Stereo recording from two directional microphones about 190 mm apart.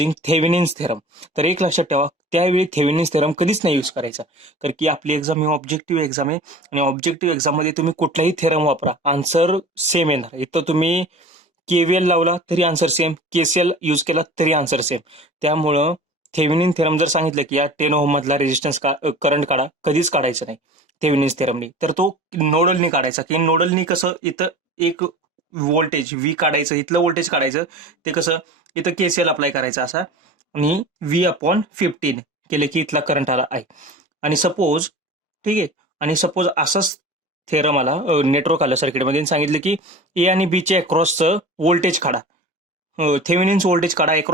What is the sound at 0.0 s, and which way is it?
Speech, 35° right (ahead or behind).